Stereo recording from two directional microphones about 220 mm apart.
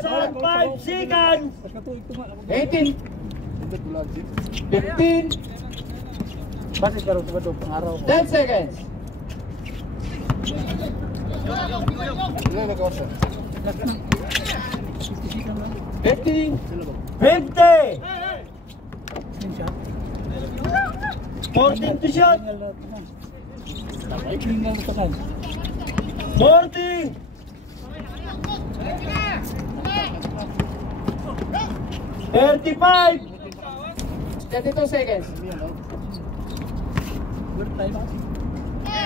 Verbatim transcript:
five seconds. eighteen. fifteen. ten seconds. fifteen. fifty. fourteen to shot. forty. thirty-five. thirty-two seconds.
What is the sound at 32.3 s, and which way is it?
Speech, 20° left (ahead or behind).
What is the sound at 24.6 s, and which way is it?
Speech, 30° right (ahead or behind).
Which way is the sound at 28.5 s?
45° left (ahead or behind).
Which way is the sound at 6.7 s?
15° right (ahead or behind).